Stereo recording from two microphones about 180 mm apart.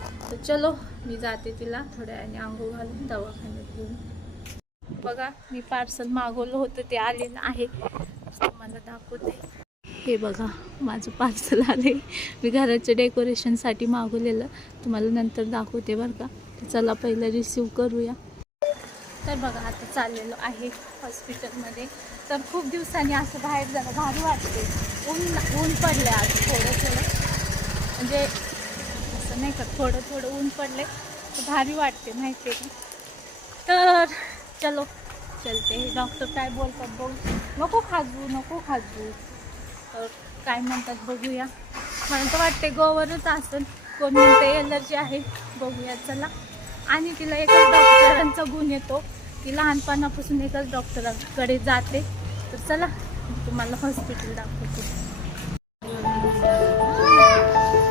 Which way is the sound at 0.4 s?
Centre (ahead or behind).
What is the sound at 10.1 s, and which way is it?
A woman's voice, 5° right (ahead or behind).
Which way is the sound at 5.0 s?
5° right (ahead or behind).